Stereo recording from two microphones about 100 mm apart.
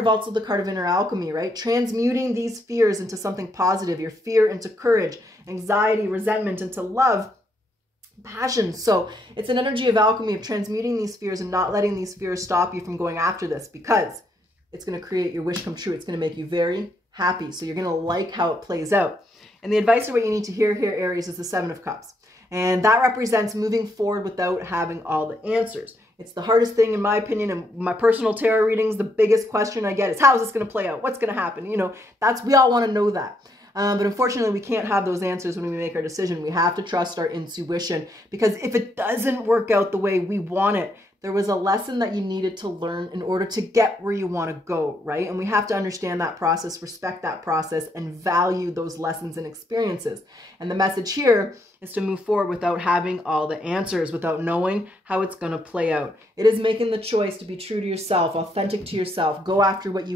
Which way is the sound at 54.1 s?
20° right (ahead or behind).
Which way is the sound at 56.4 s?
55° right (ahead or behind).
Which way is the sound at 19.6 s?
5° right (ahead or behind).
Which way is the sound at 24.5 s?
25° right (ahead or behind).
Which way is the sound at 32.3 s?
35° right (ahead or behind).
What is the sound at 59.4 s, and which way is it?
Speech, 45° right (ahead or behind).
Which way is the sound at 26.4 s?
45° right (ahead or behind).